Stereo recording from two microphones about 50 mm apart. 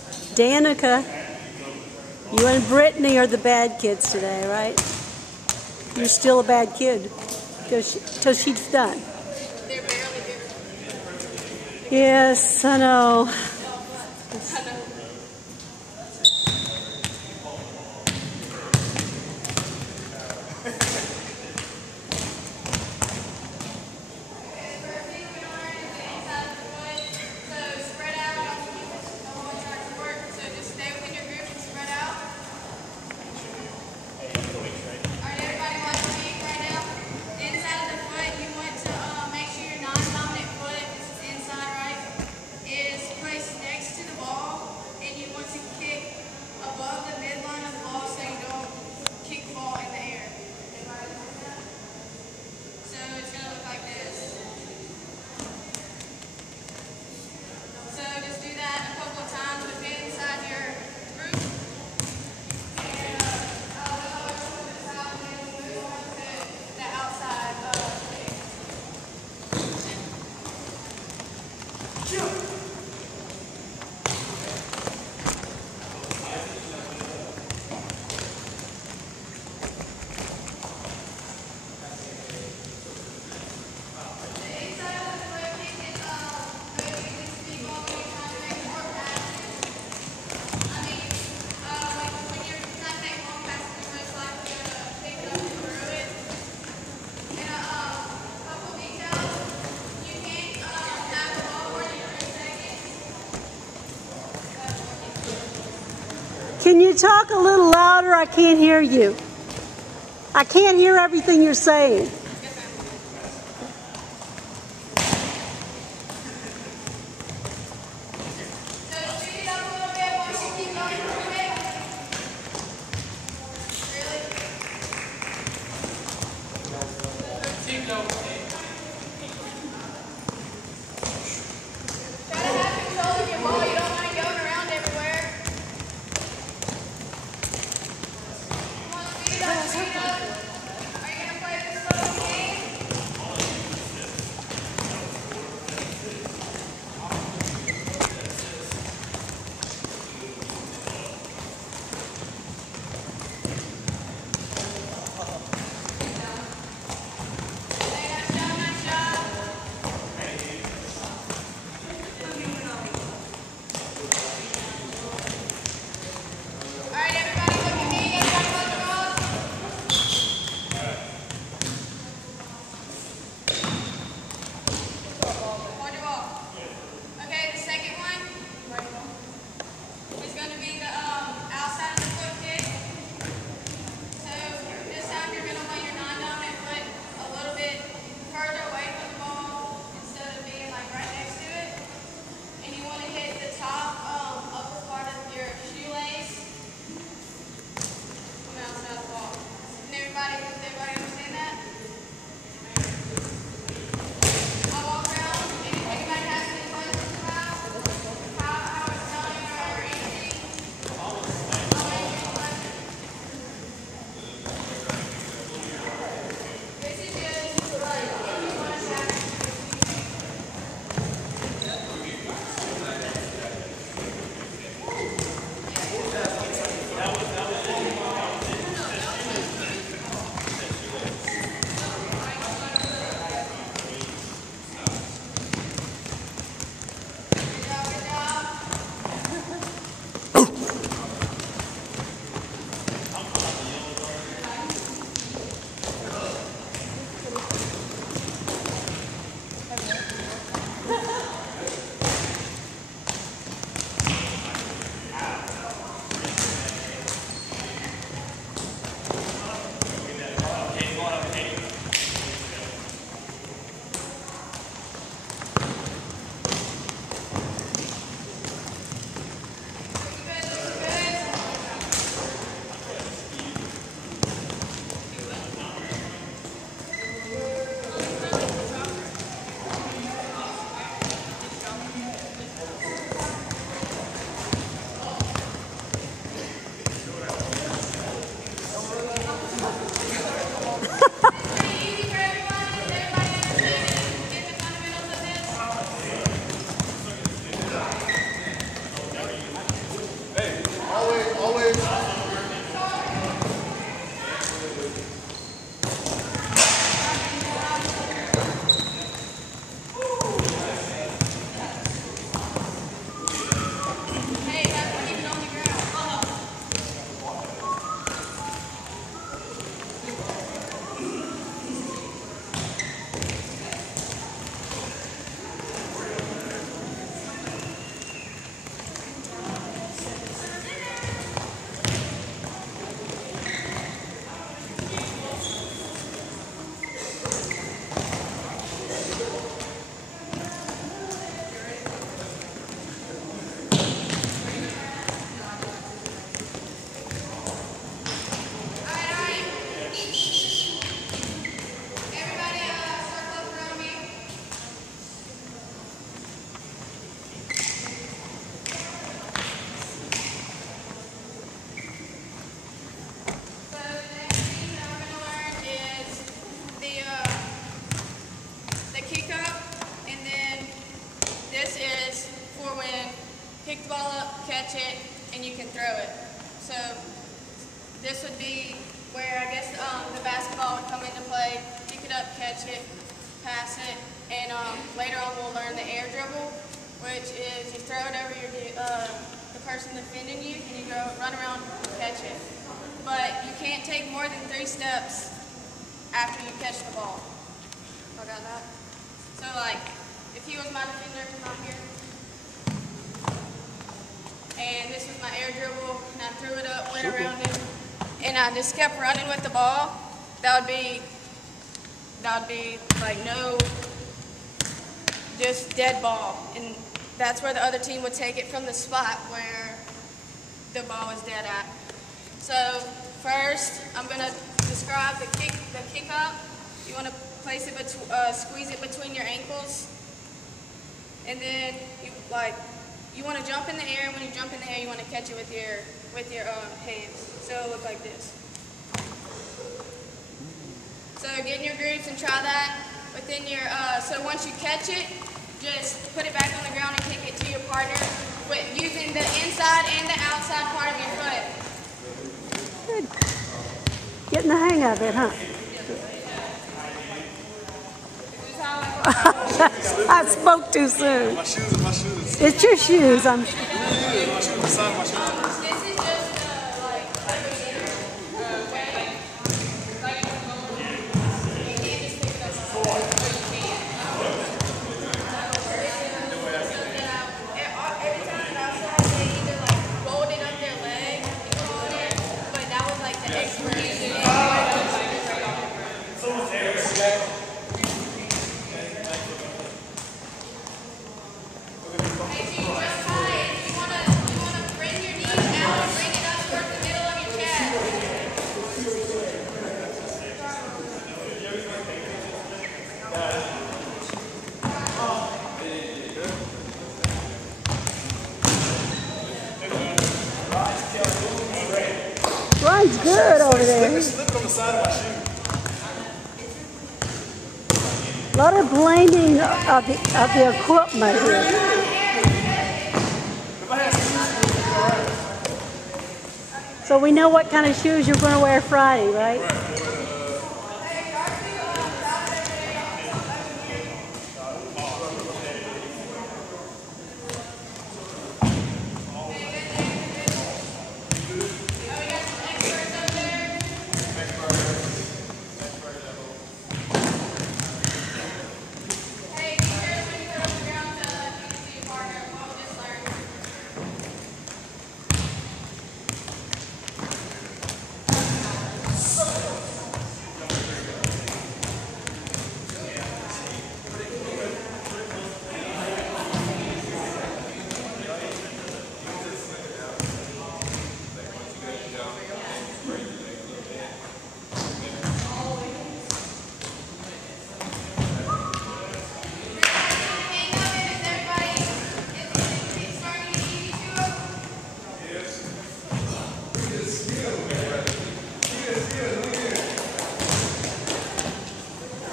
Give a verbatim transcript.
Danica, you and Brittany are the bad kids today, right? You're still a bad kid till she, till she's done. They're barely different. Yes, I know. I know. Can you talk a little louder? I can't hear you. I can't hear everything you're saying. Pick the ball up, catch it, and you can throw it. So this would be where I guess um, the basketball would come into play. Pick it up, catch it, pass it, and um, later on we'll learn the air dribble, which is you throw it over your uh, the person defending you, and you go run around and catch it. But you can't take more than three steps after you catch the ball. I got that? So like, if he was my defender, come out here. And this was my air dribble, and I threw it up, went around him, and I just kept running with the ball. That would be, that would be like no, just dead ball. And that's where the other team would take it from the spot where the ball was dead at. So first, I'm gonna describe the kick, the kick up. You wanna place it, bet uh, squeeze it between your ankles, and then you like. You want to jump in the air, and when you jump in the air, you want to catch it with your with your uh, hands. So it'll look like this. So get in your grooves and try that within your. Uh, so once you catch it, just put it back on the ground and kick it to your partner, with using the inside and the outside part of your foot. Good. Getting the hang of it, huh? I spoke too soon. My shoes, my shoes. It's your shoes, I'm sure. Yeah, my shoes, my side, my shoes. Um, this is just uh, like uh, way, like you can't just pick it up, or you can. Every time outside, they either like rolled it up their leg, but that was like the extra reason. Ryan's good over there. Slipped on the side of my shoe. A lot of blaming of the, of the equipment here. So we know what kind of shoes you're going to wear Friday, right?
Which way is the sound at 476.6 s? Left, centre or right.
Right.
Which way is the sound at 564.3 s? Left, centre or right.
Centre.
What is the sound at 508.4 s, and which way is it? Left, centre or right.
Thump, right.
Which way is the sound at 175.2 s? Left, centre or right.
Right.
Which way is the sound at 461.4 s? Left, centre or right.
Centre.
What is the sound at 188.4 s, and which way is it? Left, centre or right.
Vehicle, centre.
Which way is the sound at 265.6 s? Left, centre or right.
Right.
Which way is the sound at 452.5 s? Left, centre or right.
Centre.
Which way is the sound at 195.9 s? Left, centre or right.
Centre.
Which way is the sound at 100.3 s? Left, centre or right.
Centre.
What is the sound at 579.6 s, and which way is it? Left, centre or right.
Music, centre.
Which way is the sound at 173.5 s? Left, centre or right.
Right.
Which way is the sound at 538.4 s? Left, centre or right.
Left.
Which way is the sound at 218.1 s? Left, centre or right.
Centre.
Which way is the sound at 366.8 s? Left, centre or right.
Centre.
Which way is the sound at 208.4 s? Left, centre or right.
Right.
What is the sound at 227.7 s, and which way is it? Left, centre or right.
Clip-clop, right.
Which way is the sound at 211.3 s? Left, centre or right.
Centre.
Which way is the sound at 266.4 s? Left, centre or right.
Right.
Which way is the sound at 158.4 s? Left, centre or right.
Right.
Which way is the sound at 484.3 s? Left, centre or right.
Centre.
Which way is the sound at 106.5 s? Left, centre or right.
Right.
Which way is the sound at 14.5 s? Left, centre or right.
Centre.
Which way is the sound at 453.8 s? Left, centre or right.
Centre.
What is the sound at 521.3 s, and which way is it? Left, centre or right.
Basketball bounce, left.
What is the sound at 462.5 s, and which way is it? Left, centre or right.
Speech, left.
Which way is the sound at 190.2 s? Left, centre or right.
Centre.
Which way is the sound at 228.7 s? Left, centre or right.
Centre.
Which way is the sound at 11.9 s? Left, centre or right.
Left.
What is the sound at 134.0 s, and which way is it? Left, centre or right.
Clip-clop, centre.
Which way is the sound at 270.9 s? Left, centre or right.
Right.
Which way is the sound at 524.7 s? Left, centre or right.
Left.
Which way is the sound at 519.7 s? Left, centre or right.
Centre.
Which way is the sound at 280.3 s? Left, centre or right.
Centre.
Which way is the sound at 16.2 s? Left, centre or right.
Left.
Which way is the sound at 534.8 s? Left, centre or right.
Centre.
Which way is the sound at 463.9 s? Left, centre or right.
Centre.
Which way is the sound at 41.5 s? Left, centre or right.
Centre.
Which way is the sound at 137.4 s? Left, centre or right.
Right.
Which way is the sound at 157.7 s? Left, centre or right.
Centre.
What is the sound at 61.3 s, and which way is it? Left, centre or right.
Basketball bounce, right.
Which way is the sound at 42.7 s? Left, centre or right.
Centre.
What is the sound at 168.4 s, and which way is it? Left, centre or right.
Basketball bounce, centre.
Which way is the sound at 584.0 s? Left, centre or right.
Right.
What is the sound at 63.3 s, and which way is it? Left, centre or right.
Basketball bounce, centre.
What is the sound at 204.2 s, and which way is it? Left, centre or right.
Trickle, centre.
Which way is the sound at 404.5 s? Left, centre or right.
Centre.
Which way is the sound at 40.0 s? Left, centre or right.
Centre.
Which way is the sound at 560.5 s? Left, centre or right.
Centre.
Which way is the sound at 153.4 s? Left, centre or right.
Right.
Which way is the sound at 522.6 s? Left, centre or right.
Centre.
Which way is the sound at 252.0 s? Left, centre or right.
Right.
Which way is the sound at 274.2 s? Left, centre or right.
Right.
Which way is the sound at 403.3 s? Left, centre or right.
Centre.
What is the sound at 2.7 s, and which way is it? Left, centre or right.
Speech, left.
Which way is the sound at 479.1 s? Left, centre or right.
Centre.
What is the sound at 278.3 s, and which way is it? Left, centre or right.
Basketball bounce, right.